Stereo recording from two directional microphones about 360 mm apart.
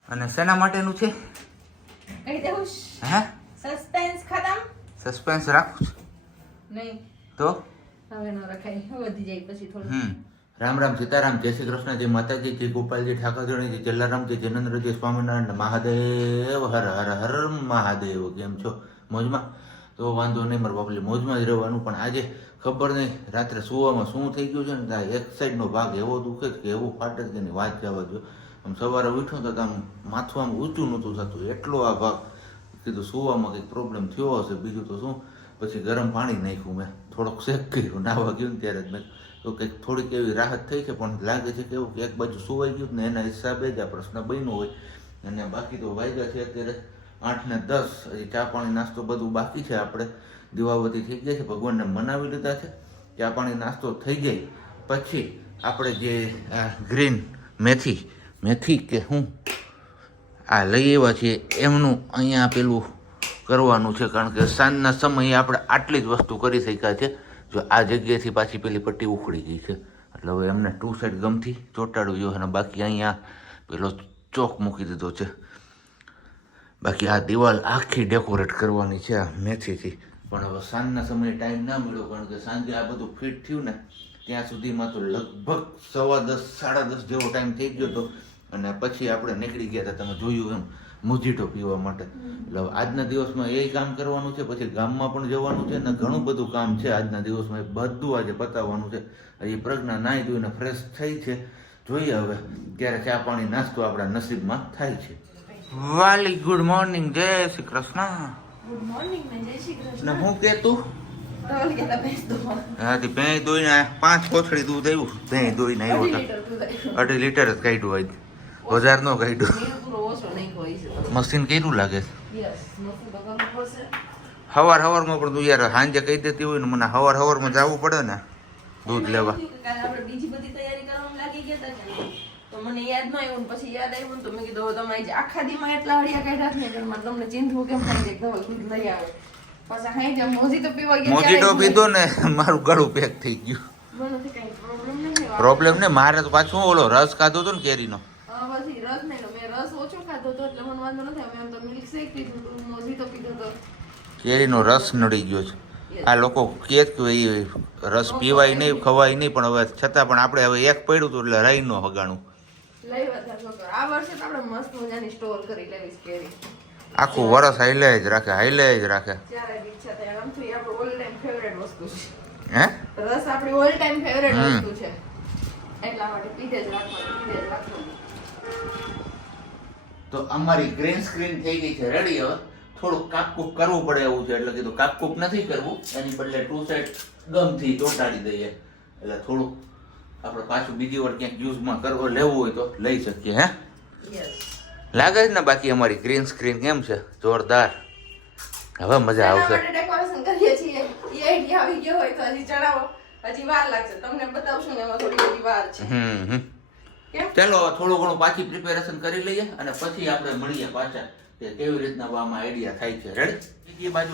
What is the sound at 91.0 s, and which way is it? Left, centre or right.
A man's voice, centre.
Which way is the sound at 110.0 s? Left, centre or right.
Centre.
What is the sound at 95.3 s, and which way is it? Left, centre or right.
A man's voice, centre.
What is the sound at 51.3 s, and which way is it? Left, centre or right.
A man's voice, centre.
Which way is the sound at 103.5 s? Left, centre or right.
Centre.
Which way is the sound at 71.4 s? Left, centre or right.
Centre.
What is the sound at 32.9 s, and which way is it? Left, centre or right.
A man's voice, centre.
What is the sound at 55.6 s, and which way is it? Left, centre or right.
A man's voice, centre.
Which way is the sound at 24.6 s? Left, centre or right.
Centre.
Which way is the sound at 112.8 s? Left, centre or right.
Centre.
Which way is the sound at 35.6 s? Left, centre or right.
Centre.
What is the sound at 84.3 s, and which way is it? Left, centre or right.
A man's voice, centre.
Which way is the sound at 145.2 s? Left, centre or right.
Centre.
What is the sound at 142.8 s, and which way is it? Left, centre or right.
A man's voice, centre.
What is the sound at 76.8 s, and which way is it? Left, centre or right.
Speech, centre.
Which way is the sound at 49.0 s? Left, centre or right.
Centre.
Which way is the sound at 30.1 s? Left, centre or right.
Centre.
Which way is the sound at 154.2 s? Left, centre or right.
Centre.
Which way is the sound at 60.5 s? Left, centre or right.
Centre.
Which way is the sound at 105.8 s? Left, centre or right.
Centre.